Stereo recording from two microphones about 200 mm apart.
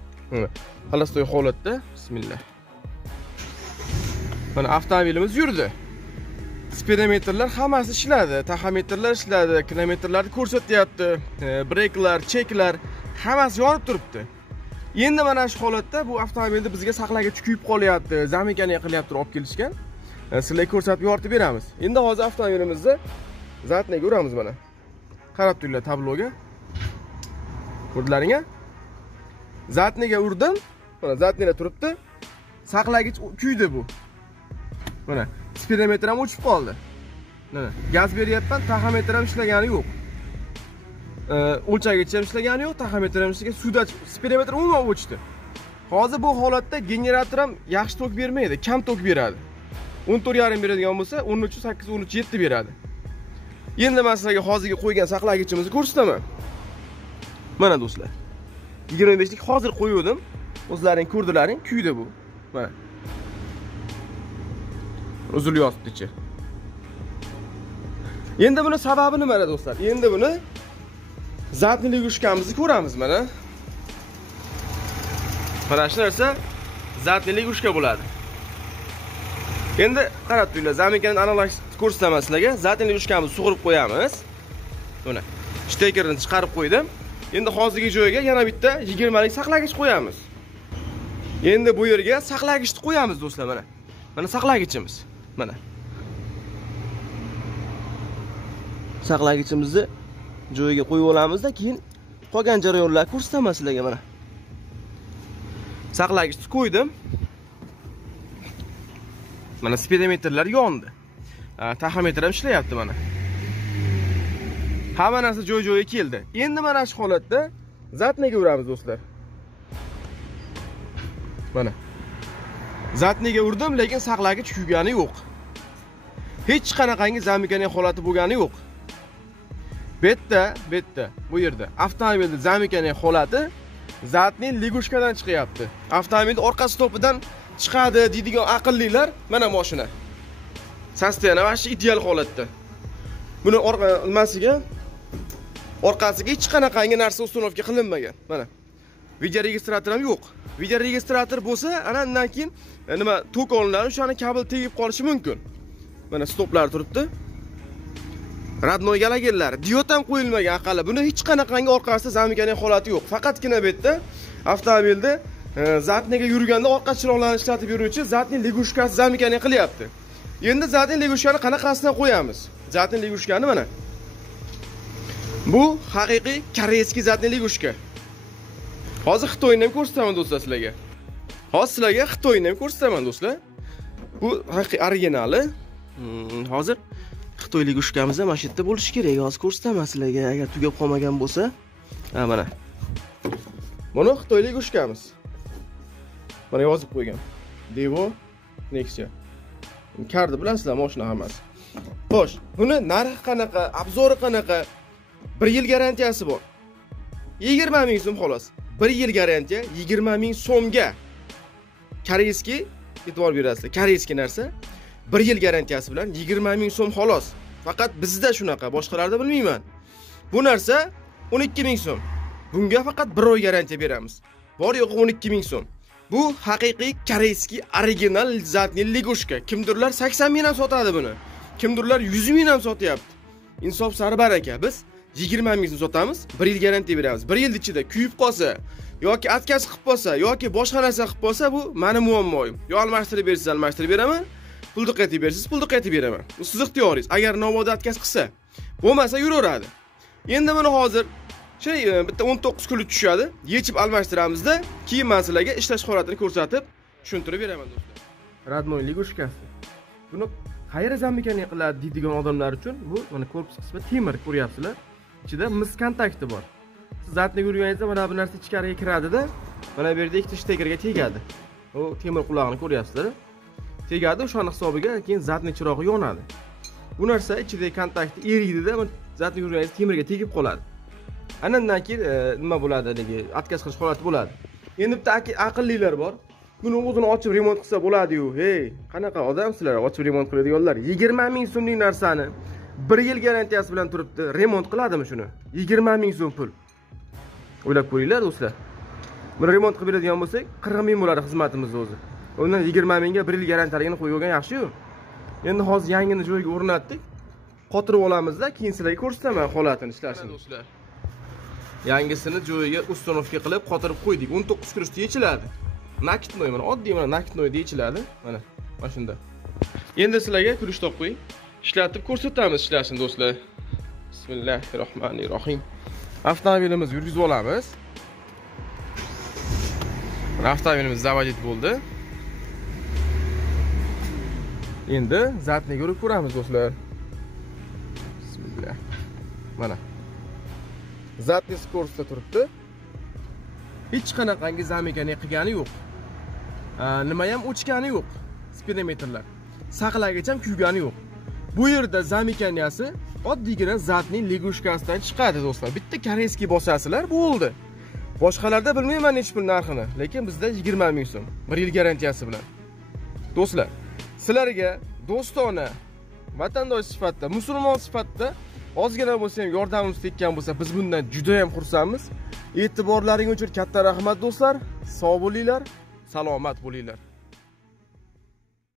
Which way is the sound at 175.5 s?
Centre (ahead or behind).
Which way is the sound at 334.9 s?
20° left (ahead or behind).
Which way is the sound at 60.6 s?
20° right (ahead or behind).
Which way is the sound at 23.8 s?
15° left (ahead or behind).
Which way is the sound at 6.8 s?
Centre (ahead or behind).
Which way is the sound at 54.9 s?
15° right (ahead or behind).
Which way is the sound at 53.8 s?
5° left (ahead or behind).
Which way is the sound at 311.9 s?
15° right (ahead or behind).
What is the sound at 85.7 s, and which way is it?
Speech, centre (ahead or behind).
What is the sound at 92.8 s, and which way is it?
Speech, 10° right (ahead or behind).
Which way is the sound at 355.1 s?
5° left (ahead or behind).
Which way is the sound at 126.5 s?
Centre (ahead or behind).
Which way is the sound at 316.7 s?
15° right (ahead or behind).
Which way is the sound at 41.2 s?
20° left (ahead or behind).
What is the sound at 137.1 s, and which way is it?
Speech, 5° left (ahead or behind).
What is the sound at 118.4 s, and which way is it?
Speech, 10° left (ahead or behind).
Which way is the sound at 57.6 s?
15° right (ahead or behind).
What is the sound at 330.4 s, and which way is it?
Speech, centre (ahead or behind).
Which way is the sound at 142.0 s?
Centre (ahead or behind).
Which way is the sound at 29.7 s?
20° left (ahead or behind).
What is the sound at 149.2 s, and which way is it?
Speech, 10° right (ahead or behind).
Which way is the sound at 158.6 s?
Centre (ahead or behind).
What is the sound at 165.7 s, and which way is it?
Speech, 10° right (ahead or behind).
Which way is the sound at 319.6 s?
Centre (ahead or behind).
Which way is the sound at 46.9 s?
5° left (ahead or behind).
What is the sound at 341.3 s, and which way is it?
Speech, 20° left (ahead or behind).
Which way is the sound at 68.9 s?
20° left (ahead or behind).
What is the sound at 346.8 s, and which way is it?
Speech, 20° left (ahead or behind).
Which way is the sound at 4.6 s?
Centre (ahead or behind).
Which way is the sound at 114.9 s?
5° right (ahead or behind).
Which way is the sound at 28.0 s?
20° left (ahead or behind).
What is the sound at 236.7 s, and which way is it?
Speech, 5° left (ahead or behind).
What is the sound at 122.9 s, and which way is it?
Speech, centre (ahead or behind).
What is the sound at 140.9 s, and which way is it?
Speech, 5° right (ahead or behind).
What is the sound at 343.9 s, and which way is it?
Speech, 20° left (ahead or behind).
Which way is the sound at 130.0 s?
5° left (ahead or behind).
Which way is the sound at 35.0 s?
15° left (ahead or behind).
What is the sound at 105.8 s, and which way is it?
Speech, 10° right (ahead or behind).